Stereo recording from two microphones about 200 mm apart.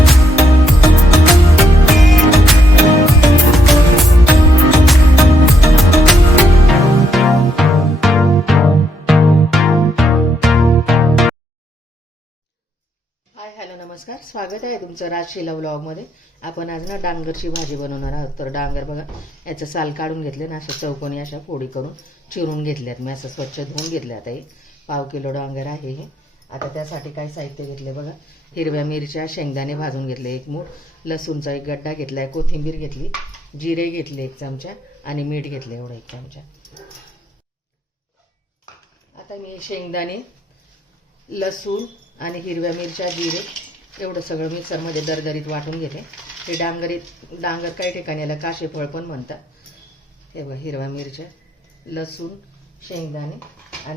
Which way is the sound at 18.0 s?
40° left (ahead or behind).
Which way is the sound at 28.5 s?
50° left (ahead or behind).